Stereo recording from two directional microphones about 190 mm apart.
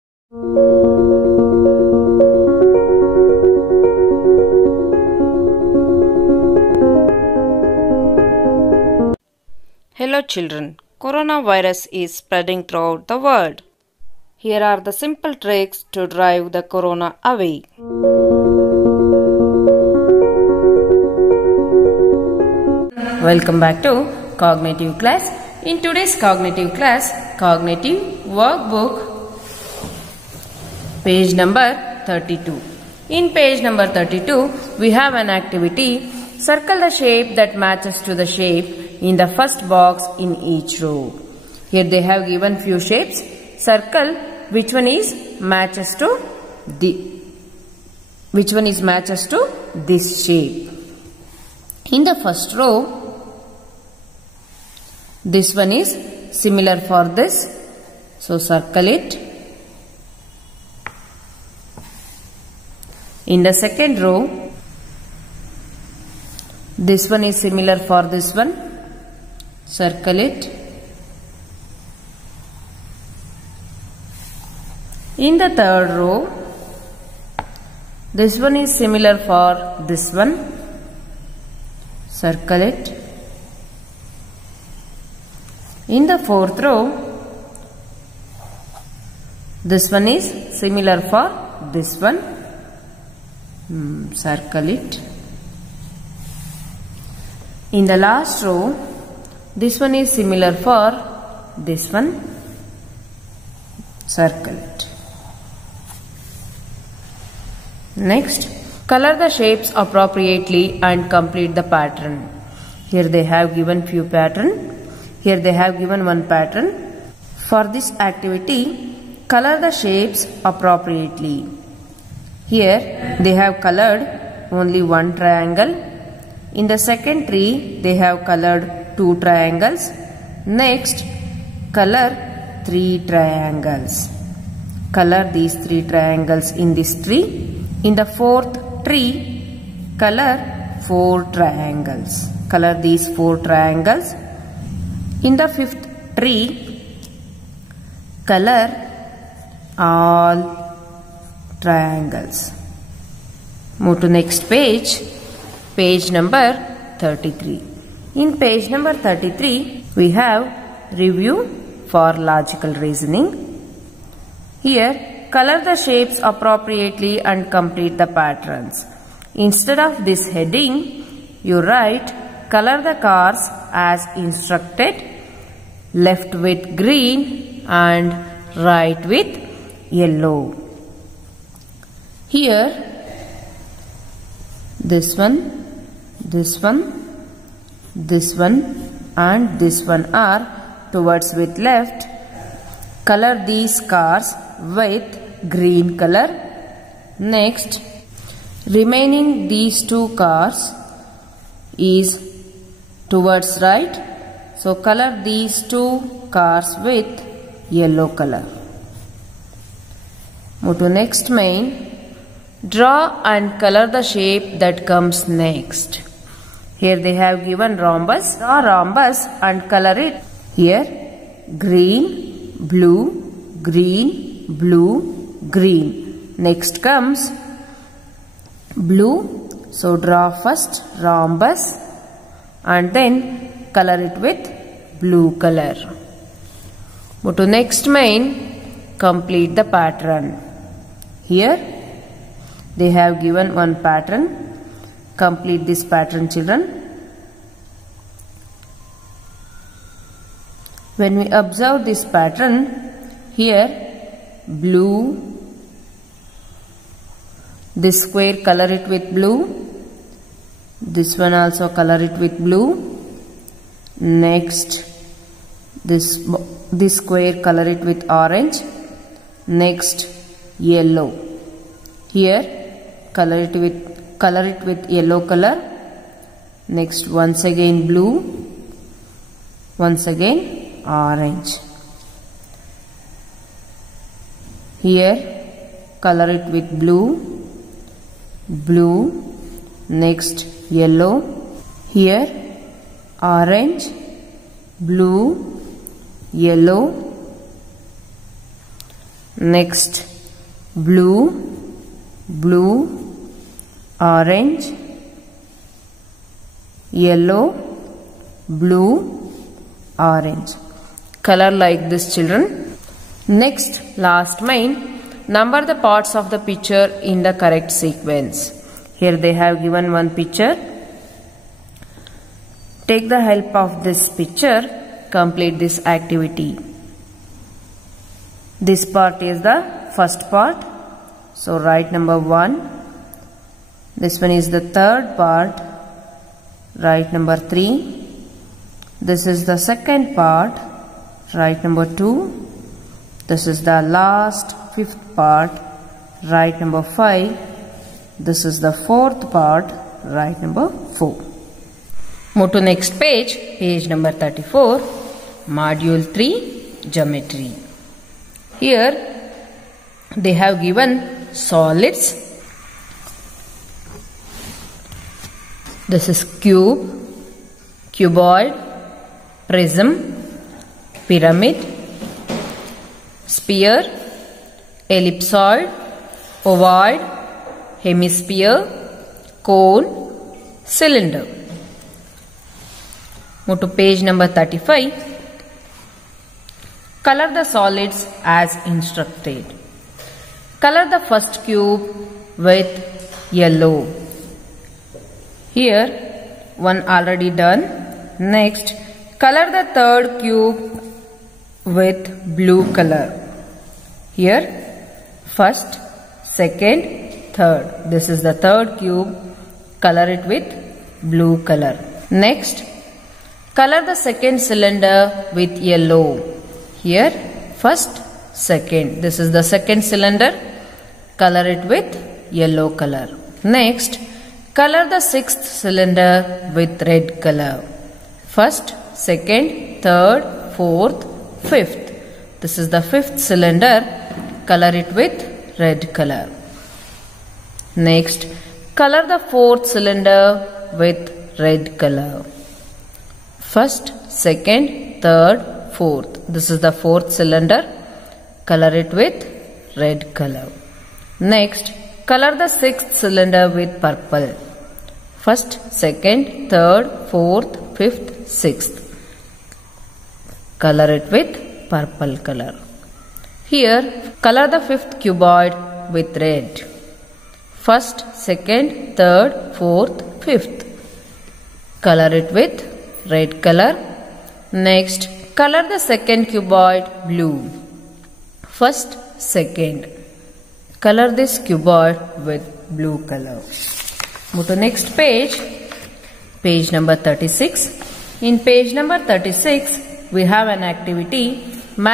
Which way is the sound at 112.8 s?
15° right (ahead or behind).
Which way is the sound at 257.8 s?
15° right (ahead or behind).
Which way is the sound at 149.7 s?
15° right (ahead or behind).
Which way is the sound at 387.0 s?
5° left (ahead or behind).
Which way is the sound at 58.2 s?
25° right (ahead or behind).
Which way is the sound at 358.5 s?
5° left (ahead or behind).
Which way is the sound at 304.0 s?
15° right (ahead or behind).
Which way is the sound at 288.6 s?
25° right (ahead or behind).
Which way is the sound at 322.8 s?
10° right (ahead or behind).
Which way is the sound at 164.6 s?
15° right (ahead or behind).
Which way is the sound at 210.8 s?
20° right (ahead or behind).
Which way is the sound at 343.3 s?
20° right (ahead or behind).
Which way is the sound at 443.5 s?
Centre (ahead or behind).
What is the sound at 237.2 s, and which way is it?
A woman's voice, centre (ahead or behind).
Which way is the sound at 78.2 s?
15° right (ahead or behind).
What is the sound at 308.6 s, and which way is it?
A woman's voice, 20° right (ahead or behind).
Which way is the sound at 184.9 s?
25° right (ahead or behind).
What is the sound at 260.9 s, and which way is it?
A woman's voice, 25° right (ahead or behind).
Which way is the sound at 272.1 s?
20° right (ahead or behind).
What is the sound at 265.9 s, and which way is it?
A woman's voice, 20° right (ahead or behind).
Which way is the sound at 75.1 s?
10° right (ahead or behind).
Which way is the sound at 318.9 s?
10° right (ahead or behind).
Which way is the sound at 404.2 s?
10° left (ahead or behind).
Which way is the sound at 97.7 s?
10° right (ahead or behind).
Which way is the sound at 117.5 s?
15° right (ahead or behind).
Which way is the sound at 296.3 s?
20° right (ahead or behind).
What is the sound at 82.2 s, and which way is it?
A woman's voice, 15° right (ahead or behind).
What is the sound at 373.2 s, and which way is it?
Speech, 5° left (ahead or behind).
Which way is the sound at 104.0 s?
20° right (ahead or behind).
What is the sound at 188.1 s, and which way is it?
Mantra, 20° right (ahead or behind).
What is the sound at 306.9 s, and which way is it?
A woman's voice, 15° right (ahead or behind).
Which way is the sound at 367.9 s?
5° left (ahead or behind).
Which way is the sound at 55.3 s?
20° right (ahead or behind).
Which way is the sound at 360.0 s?
5° left (ahead or behind).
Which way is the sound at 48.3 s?
20° right (ahead or behind).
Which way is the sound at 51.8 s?
25° right (ahead or behind).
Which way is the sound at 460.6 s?
5° left (ahead or behind).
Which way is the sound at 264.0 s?
20° right (ahead or behind).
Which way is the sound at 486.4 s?
10° left (ahead or behind).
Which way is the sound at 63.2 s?
10° right (ahead or behind).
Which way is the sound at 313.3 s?
20° right (ahead or behind).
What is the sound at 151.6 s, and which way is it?
A woman's voice, 15° right (ahead or behind).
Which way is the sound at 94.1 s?
20° right (ahead or behind).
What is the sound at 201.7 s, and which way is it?
Mantra, 25° right (ahead or behind).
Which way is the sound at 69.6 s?
25° right (ahead or behind).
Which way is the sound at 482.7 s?
10° left (ahead or behind).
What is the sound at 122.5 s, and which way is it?
A woman's voice, 15° right (ahead or behind).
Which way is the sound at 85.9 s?
15° right (ahead or behind).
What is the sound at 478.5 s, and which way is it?
A woman's voice, centre (ahead or behind).